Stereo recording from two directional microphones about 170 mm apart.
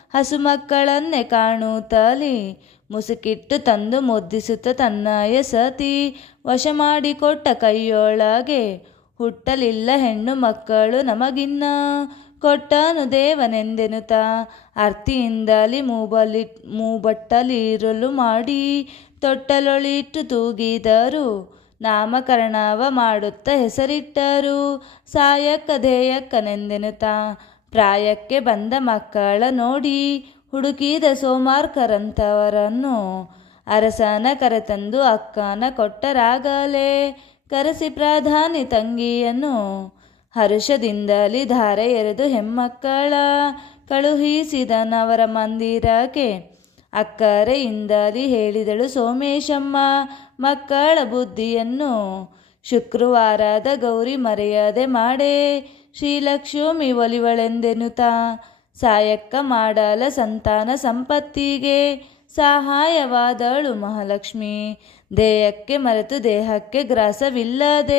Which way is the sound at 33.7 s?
35° left (ahead or behind).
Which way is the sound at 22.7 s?
35° left (ahead or behind).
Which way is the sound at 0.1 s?
40° left (ahead or behind).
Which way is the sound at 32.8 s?
20° left (ahead or behind).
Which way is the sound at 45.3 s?
40° left (ahead or behind).